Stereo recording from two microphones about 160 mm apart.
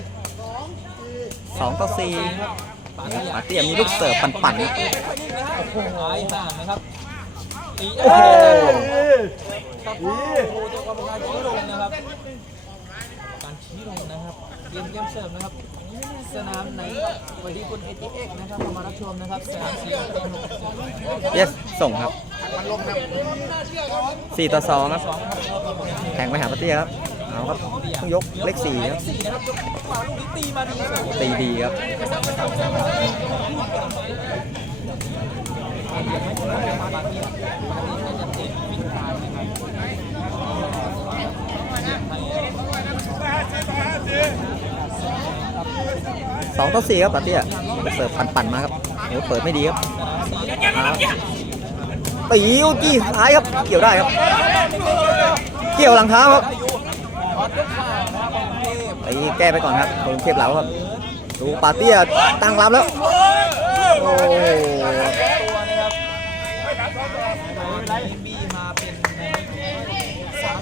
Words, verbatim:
สองต่อสี่ป๋าเตี้ยมีลูกเสิร์ฟปั่นๆท้ายห่างนะครับโอ้โหโอ้โหตัวกรรมการชี้ลงนะครับการชี้ลงนะครับเกมเกมเสิร์ฟนะครับสนามไหนวันที่คุณเอทีเอ็กนะครับมารับชมนะครับสนามสีเยสส่งครับสี่ต่อสองครับแข่งไปหาป๋าเตี้ยครับเอาครับต้องยกเลขสี่ครับตีดีครับสองต่อสี่ครับป๋าเตี้ยเสิร์ฟปั่นๆมาครับโอ้เปิดไม่ดีครับตีจี้ซ้ายครับเกี่ยวได้ครับเกี่ยวหลังเท้าครับไอ้แก้ไปก่อนครับโดนเทียบเหลาครับดูป๋าเตี้ยตั้งรับแล้วโอ้บีมาเป็น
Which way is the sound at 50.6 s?
5° left (ahead or behind).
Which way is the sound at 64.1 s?
15° right (ahead or behind).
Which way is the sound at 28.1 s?
20° right (ahead or behind).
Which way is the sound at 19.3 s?
25° right (ahead or behind).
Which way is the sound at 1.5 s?
10° right (ahead or behind).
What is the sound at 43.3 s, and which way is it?
Vehicle, 15° right (ahead or behind).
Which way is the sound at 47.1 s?
15° right (ahead or behind).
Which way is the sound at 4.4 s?
20° right (ahead or behind).